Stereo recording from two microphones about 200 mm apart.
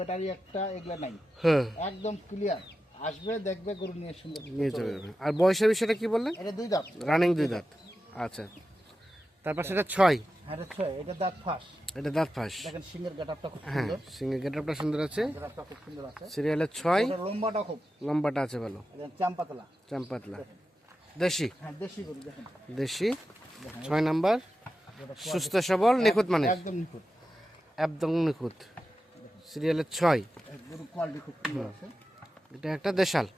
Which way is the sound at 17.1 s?
25° right (ahead or behind).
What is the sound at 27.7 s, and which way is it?
A man's voice, centre (ahead or behind).